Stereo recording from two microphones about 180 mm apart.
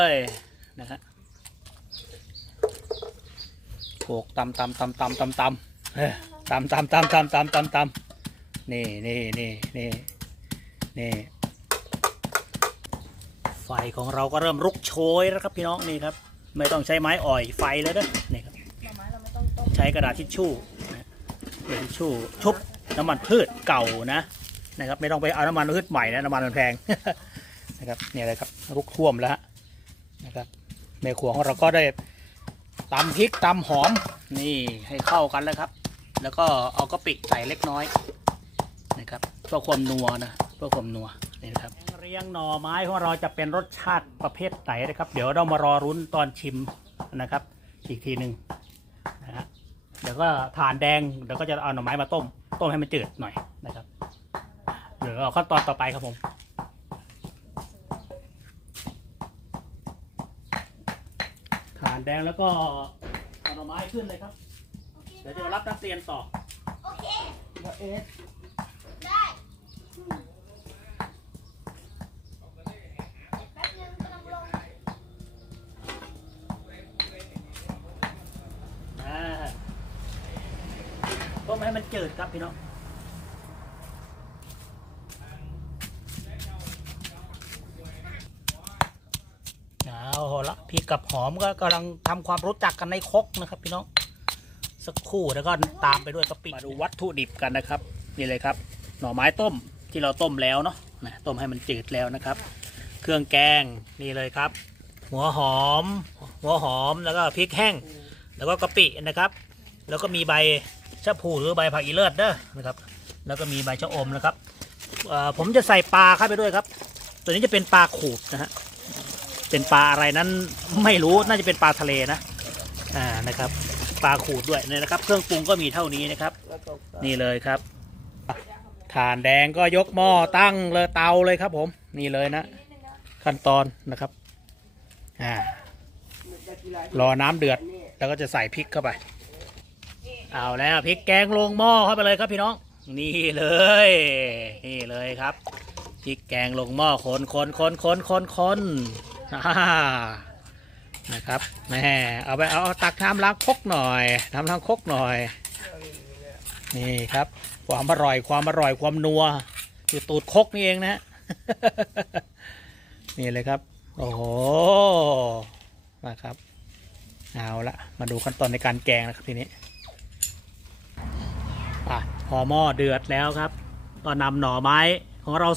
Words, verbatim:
เลยนะครับโขกตำตำตำตำตำตำตำตำตำตำตำตำตำนี่นี่นี่นี่นี่ไฟของเราก็เริ่มลุกโชยแล้วครับพี่น้องนี่ครับไม่ต้องใช้ไม้อ่อยไฟแล้วนะนี่ครับใช้กระดาษทิชชู่ทิชชู่ชุบน้ำมันพืชเก่านะนะครับไม่ต้องไปเอาน้ำมันพืชใหม่นะน้ำมันมันแพงนะครับนี่เลยครับลุกท่วมแล้วนะครับในครัวของเราก็ได้ตำพริกตำหอมนี่ให้เข้ากันแล้วครับแล้วก็เอากะปิใส่เล็กน้อยนะครับเพื่อความนัวนะเพื่อความนัวนี่นะครับเรียงหน่อไม้ของเราจะเป็นรสชาติประเภทไหนนะครับเดี๋ยวเรามารอรุ้นตอนชิมนะครับอีกทีหนึ่งนะฮะเดี๋ยวก็ถ่านแดงเดี๋ยวก็จะเอาหน่อไม้มาต้มต้มให้มันจืดหน่อยนะครับเดี๋ยวเอาขั้นตอนต่อไปครับผมถ่านแดงแล้วก็เอาหน่อไม้ขึ้นเลยครับเดี๋ยวจะรับนักเรียนต่อโอเคเอสได้แป๊บนึงกำลังลงอ่าต้มให้มันจืดครับพี่น้องเอาละพริกกับหอมก็กำลังทำความรู้จักกันในครกนะครับพี่น้องสักครู่แล้วก็ตามไปด้วยกะปิมาดูวัตถุดิบกันนะครับนี่เลยครับหน่อไม้ต้มที่เราต้มแล้วเนาะนะต้มให้มันจืดแล้วนะครับเครื่องแกงนี่เลยครับหัวหอมหัวหอมแล้วก็พริกแห้งแล้วก็กะปินะครับแล้วก็มีใบชะพูหรือใบผักอีเลิศเด้อนะครับแล้วก็มีใบชะอมนะครับผมจะใส่ปลาเข้าไปด้วยครับตัวนี้จะเป็นปลาขูดนะฮะเป็นปลาอะไรนั้นไม่รู้น่าจะเป็นปลาทะเลนะอ่านะครับปลาขูดด้วยเนี่ยนะครับเครื่องปรุงก็มีเท่านี้นะครับนี่เลยครับถ่านแดงก็ยกหม้อตั้งเลยเตาเลยครับผมนี่เลยนะขั้นตอนนะครับอ่ารอน้ำเดือดแล้วก็จะใส่พริกเข้าไปเอาแล้วพริกแกงลงหม้อเข้าไปเลยครับพี่น้องนี่เลยนี่เลยครับพริกแกงลงหม้อคนคนคนคนคนคนนะครับแม่เอาไปเอาตักน้ำล้างครกหน่อยทำทางครกหน่อยนี่ครับความอร่อยความอร่อยความนัวอยู่ตูดครกนี่เองนะนี่เลยครับโอ้โหนะครับเอาละมาดูขั้นตอนในการแกงนะครับทีนี้อ่ะพอหม้อเดือดแล้วครับก็นำหน่อไม้ของเรา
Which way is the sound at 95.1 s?
5° right (ahead or behind).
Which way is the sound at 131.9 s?
Centre (ahead or behind).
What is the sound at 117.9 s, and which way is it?
Speech, 10° right (ahead or behind).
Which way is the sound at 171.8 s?
Centre (ahead or behind).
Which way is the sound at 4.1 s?
Centre (ahead or behind).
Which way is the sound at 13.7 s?
Centre (ahead or behind).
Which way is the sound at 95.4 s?
10° left (ahead or behind).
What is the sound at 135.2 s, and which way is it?
Speech, 10° left (ahead or behind).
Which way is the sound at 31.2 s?
5° right (ahead or behind).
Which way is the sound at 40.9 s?
5° left (ahead or behind).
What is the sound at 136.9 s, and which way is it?
Speech, 10° left (ahead or behind).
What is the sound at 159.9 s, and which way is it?
Speech, 5° left (ahead or behind).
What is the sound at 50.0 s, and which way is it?
Speech, 5° right (ahead or behind).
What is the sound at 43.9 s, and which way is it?
Speech, 10° right (ahead or behind).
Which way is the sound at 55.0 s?
5° right (ahead or behind).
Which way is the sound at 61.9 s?
60° left (ahead or behind).